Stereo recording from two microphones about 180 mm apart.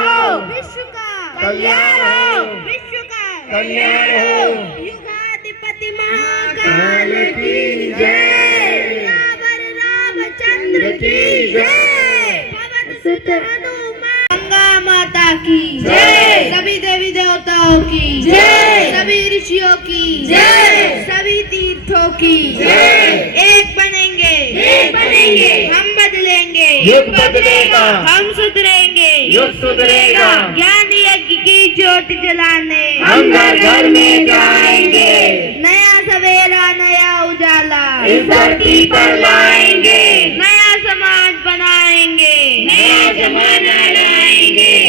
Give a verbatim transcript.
विश्व का कल्याण हो, विश्व का कल्याण हो। युगाधिपति महाकाल की जय, रावण रामचंद्र की जय, पवन सुत हनुमान, गंगा माता की जय, सभी देवी देवताओं की जय, सभी ऋषियों की जय, सभी तीर्थों की जय। एक बनेंगे, एक बनेंगे, हम बदलेंगे, युग बदलेगा, हम सुधरेंगे, युग सुधरेगा। ज्ञान यज्ञ की ज्योति जलाने हम घर घर में जाएंगे, नया सवेरा नया उजाला इस धरती पर लाएंगे, नया समाज बनाएंगे, नया जमाना लाएंगे।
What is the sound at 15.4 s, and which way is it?
Battle cry, 30° left (ahead or behind).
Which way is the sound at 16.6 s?
55° left (ahead or behind).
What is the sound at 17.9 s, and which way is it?
Female singing, 55° left (ahead or behind).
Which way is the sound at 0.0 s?
25° left (ahead or behind).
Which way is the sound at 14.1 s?
50° left (ahead or behind).